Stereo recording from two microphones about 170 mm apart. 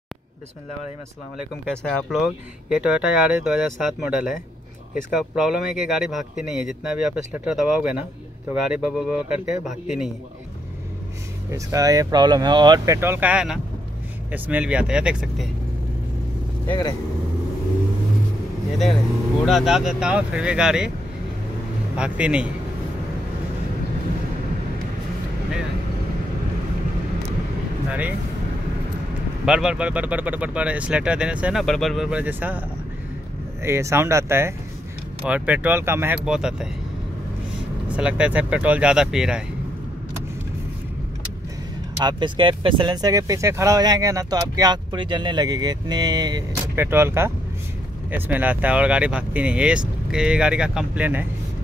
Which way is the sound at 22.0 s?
5° right (ahead or behind).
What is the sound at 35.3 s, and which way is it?
Speech, 10° right (ahead or behind).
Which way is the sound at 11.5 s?
20° right (ahead or behind).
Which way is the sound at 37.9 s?
5° right (ahead or behind).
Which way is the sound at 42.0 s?
30° right (ahead or behind).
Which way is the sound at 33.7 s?
15° right (ahead or behind).